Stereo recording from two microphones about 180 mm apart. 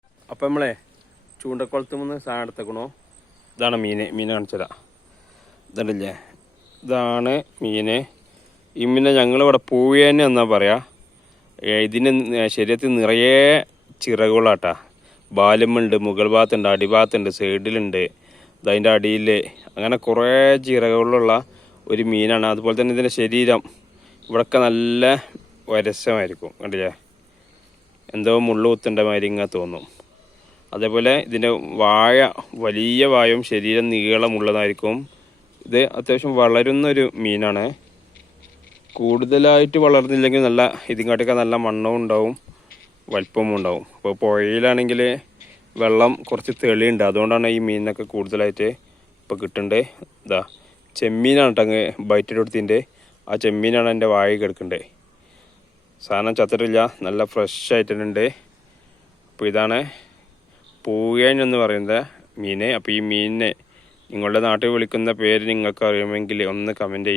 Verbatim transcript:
അപ്പം നമ്മളെ ചൂണ്ടക്കുളത്ത് നിന്ന് സാധനം എടുത്തേക്കണോ. ഇതാണ് മീന്. മീനെ കാണിച്ചതാ. ഇതല്ലേ, ഇതാണ് മീന്. ഈ മീനെ ഞങ്ങളിവിടെ പൂവേനെ എന്നാ പറയാ. ഇതിന് ശരീരത്തിൽ നിറയെ ചിറകുകളാട്ടാ. ബാലുമുണ്ട്, മുകൾ ഭാഗത്തുണ്ട്, അടിഭാഗത്തുണ്ട്, സൈഡിലുണ്ട്, അതിൻ്റെ അടിയിൽ അങ്ങനെ കുറേ ചിറകുകളുള്ള ഒരു മീനാണ്. അതുപോലെ തന്നെ ഇതിൻ്റെ ശരീരം ഇവിടെയൊക്കെ നല്ല വരസമായിരിക്കും. കണ്ടില്ലേ, എന്തോ മുള്ളുകുത്തേണ്ട മാതിരി ഇങ്ങനെ തോന്നും. അതേപോലെ ഇതിൻ്റെ വായ വലിയ വായും ശരീരം നീളമുള്ളതായിരിക്കും. ഇത് അത്യാവശ്യം വളരുന്നൊരു മീനാണ്. കൂടുതലായിട്ട് വളർന്നില്ലെങ്കിൽ നല്ല ഇതിങ്ങാട്ടൊക്കെ നല്ല മണ്ണവും ഉണ്ടാവും, വലിപ്പവും ഉണ്ടാവും. അപ്പോൾ പുഴയിലാണെങ്കിൽ വെള്ളം കുറച്ച് തെളിയുണ്ട്, അതുകൊണ്ടാണ് ഈ മീനിനൊക്കെ കൂടുതലായിട്ട് ഇപ്പോൾ കിട്ടുന്നുണ്ട്. ഇതാ ചെമ്മീനാണ് കേട്ടോ അങ്ങ് ബൈറ്റിലെടുത്തിൻ്റെ. ആ ചെമ്മീനാണ് എൻ്റെ വായ കിടക്കേണ്ടത്. സാധനം ചത്തിട്ടില്ല, നല്ല ഫ്രഷ് ആയിട്ടുണ്ട്. അപ്പോൾ ഇതാണ് പൂവേൻ എന്ന് പറയുന്ന മീന്. അപ്പോൾ ഈ മീനിനെ നിങ്ങളുടെ നാട്ടിൽ വിളിക്കുന്ന പേര് നിങ്ങൾക്ക് അറിയുമെങ്കിൽ ഒന്ന് കമൻറ്റ് ചെയ്യുക.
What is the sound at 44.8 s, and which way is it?
Speech, 5° right (ahead or behind).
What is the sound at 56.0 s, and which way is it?
Speech, centre (ahead or behind).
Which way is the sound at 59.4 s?
5° left (ahead or behind).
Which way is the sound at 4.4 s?
10° left (ahead or behind).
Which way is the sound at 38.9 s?
45° left (ahead or behind).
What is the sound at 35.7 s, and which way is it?
Speech, 10° left (ahead or behind).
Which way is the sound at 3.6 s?
5° right (ahead or behind).